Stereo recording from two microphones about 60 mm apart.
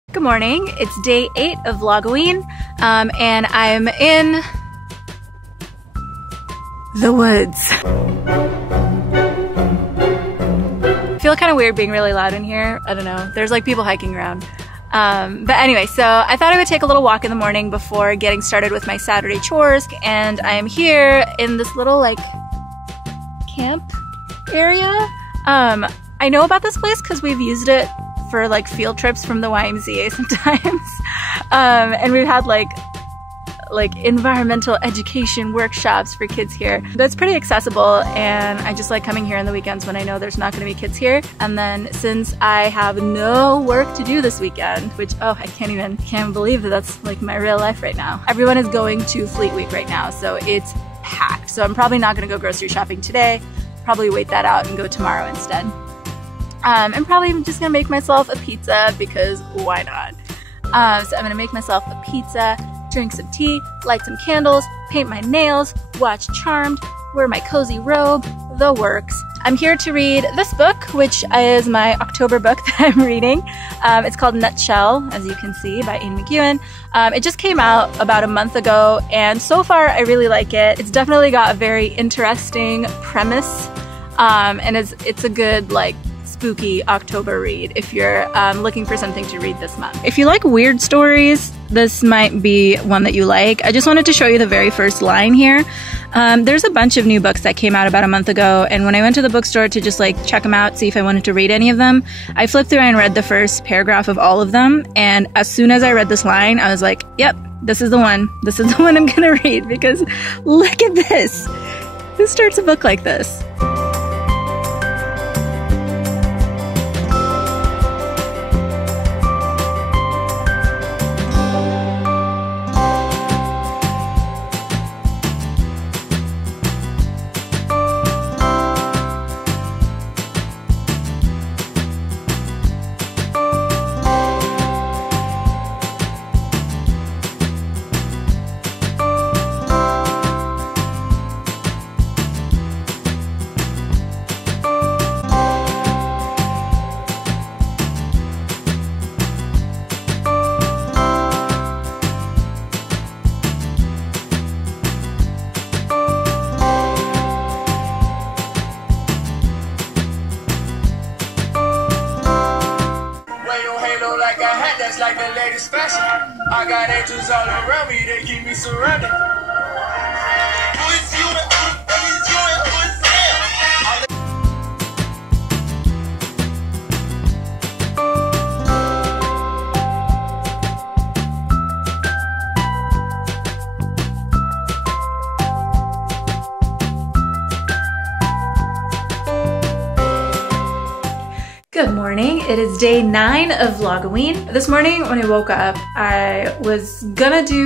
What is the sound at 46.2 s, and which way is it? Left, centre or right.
Speech, right.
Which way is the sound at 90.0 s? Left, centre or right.
Centre.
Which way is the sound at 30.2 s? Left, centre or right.
Right.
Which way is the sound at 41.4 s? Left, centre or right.
Right.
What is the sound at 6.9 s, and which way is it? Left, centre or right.
Speech, right.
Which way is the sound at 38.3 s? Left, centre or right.
Centre.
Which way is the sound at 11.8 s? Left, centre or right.
Right.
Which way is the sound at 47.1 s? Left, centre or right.
Right.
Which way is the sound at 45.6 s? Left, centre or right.
Right.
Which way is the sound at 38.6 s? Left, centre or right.
Right.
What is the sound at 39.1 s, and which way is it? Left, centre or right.
Speech, right.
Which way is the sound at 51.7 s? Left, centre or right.
Right.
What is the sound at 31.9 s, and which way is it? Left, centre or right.
Speech, right.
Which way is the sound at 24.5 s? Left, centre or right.
Right.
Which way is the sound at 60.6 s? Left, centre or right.
Right.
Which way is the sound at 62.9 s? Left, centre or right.
Right.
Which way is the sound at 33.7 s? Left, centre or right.
Right.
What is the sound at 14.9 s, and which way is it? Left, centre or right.
Speech, centre.